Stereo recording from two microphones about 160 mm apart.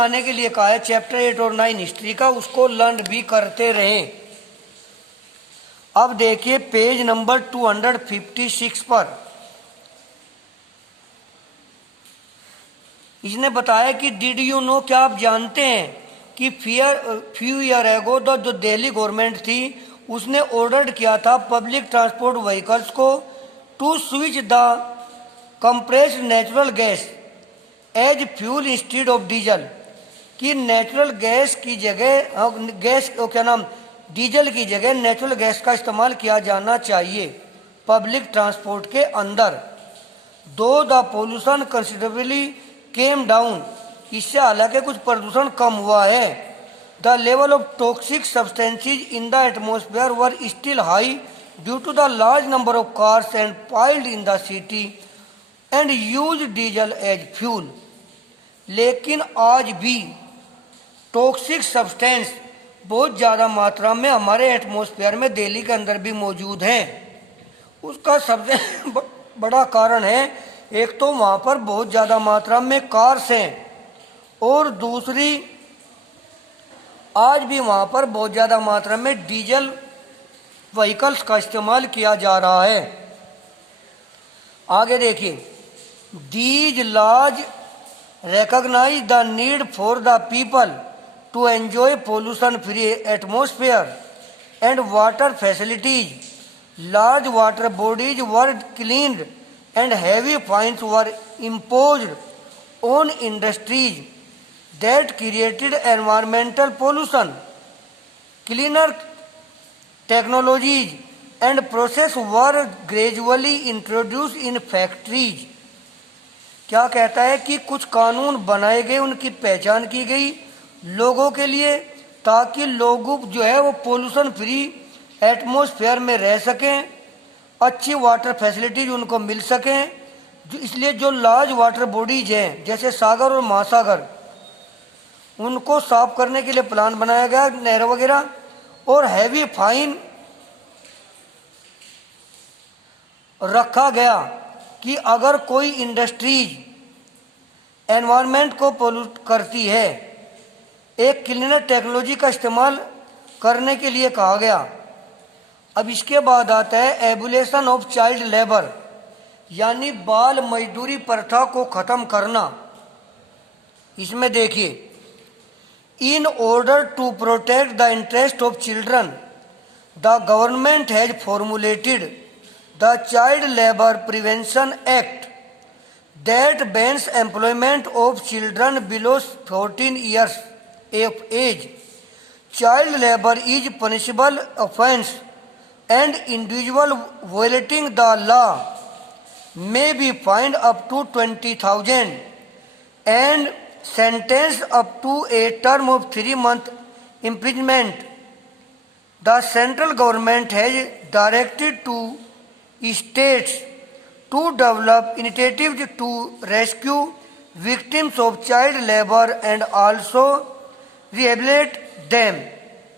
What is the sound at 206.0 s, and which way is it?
Speech, 10° left (ahead or behind).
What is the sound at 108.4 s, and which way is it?
A man's voice, 25° right (ahead or behind).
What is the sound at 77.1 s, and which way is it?
A man's voice, 25° right (ahead or behind).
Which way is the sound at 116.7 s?
20° right (ahead or behind).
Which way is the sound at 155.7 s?
25° right (ahead or behind).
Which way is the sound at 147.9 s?
25° right (ahead or behind).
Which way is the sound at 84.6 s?
20° right (ahead or behind).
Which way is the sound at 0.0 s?
35° right (ahead or behind).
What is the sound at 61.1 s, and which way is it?
A man's voice, 35° right (ahead or behind).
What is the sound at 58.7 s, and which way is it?
A man's voice, 30° right (ahead or behind).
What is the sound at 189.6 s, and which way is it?
A man's voice, 25° right (ahead or behind).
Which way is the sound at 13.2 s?
25° right (ahead or behind).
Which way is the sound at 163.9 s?
20° right (ahead or behind).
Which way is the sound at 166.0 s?
20° right (ahead or behind).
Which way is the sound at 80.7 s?
25° right (ahead or behind).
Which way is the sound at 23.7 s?
30° right (ahead or behind).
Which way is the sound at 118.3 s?
20° right (ahead or behind).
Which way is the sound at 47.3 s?
25° right (ahead or behind).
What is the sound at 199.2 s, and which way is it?
A woman's voice, 15° right (ahead or behind).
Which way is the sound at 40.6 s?
30° right (ahead or behind).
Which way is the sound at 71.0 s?
20° right (ahead or behind).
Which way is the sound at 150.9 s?
25° right (ahead or behind).